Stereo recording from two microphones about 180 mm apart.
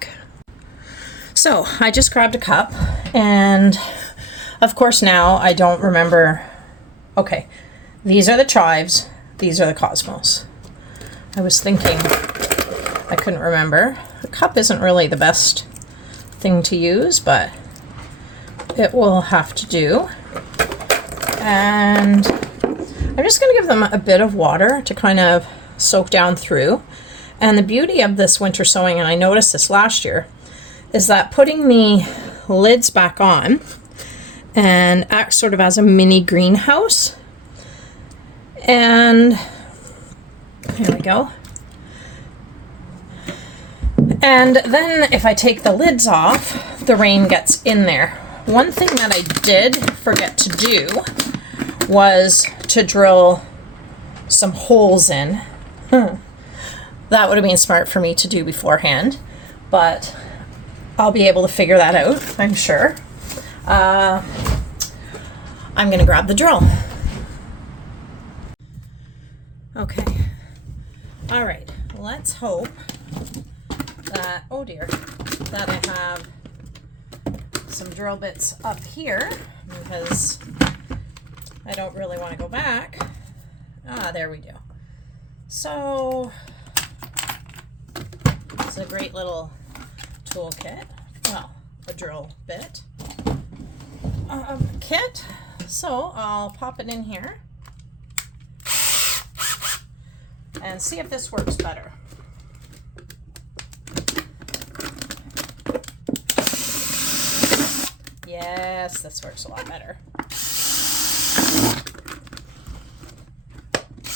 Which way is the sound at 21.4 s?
20° left (ahead or behind).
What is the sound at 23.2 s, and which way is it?
Speech, 25° left (ahead or behind).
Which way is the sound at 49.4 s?
30° left (ahead or behind).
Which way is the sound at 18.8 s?
30° left (ahead or behind).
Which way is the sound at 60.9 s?
30° left (ahead or behind).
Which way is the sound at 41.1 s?
40° left (ahead or behind).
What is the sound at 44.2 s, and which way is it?
A woman's voice, 25° left (ahead or behind).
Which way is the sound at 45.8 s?
30° left (ahead or behind).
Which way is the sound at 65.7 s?
35° left (ahead or behind).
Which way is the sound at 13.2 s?
20° left (ahead or behind).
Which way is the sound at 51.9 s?
25° left (ahead or behind).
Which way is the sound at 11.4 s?
25° left (ahead or behind).